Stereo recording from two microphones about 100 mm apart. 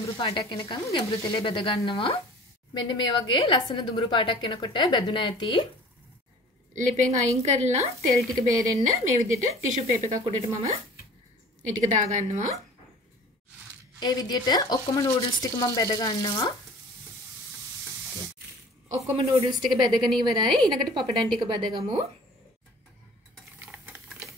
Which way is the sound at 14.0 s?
40° left (ahead or behind).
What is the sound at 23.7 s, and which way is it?
Sewing machine, 20° right (ahead or behind).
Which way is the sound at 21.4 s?
60° right (ahead or behind).